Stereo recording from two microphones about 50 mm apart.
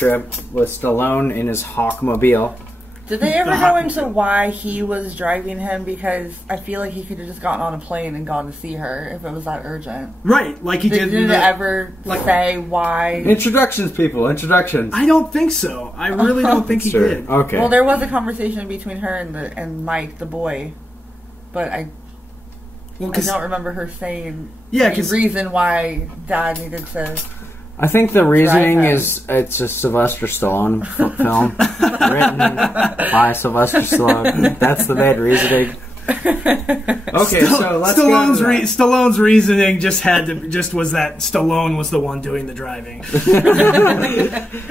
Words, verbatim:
trip with Stallone in his Hawkmobile. Did they ever go into why he was driving him? Because I feel like he could have just gotten on a plane and gone to see her if it was that urgent. Right, like he did. Did, did it ever like, say why? Introductions, people, introductions. I don't think so. I really don't think he sure. did. Okay. Well, there was a conversation between her and the and Mike, the boy, but I, well, I don't remember her saying yeah, the reason why Dad needed to. I think the reasoning is it's a Sylvester Stallone film written by Sylvester Stallone. That's the bad reasoning. Okay, St so let's Stallone's go re Stallone's reasoning just had to just was that Stallone was the one doing the driving.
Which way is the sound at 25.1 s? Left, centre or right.
Right.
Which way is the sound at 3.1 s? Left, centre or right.
Right.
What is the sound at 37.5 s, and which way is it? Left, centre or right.
Speech, left.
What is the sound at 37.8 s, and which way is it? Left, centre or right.
A man's voice, centre.